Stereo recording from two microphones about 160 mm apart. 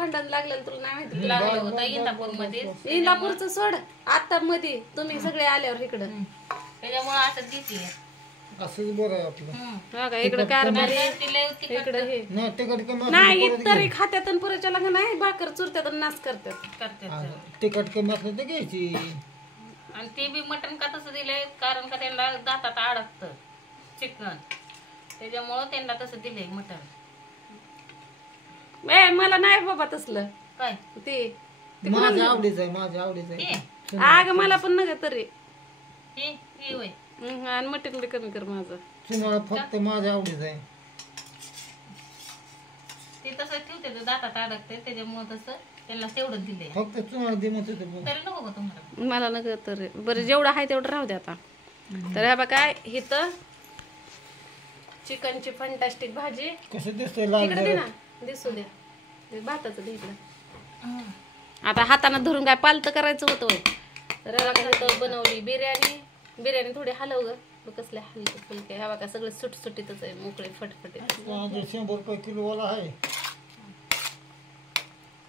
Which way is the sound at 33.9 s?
10° left (ahead or behind).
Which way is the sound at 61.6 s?
Centre (ahead or behind).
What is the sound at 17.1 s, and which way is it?
Speech, 75° right (ahead or behind).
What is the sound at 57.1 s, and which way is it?
Speech, 50° right (ahead or behind).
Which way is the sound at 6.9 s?
10° right (ahead or behind).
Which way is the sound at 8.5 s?
90° right.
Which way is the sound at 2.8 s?
20° left (ahead or behind).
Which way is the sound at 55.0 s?
20° left (ahead or behind).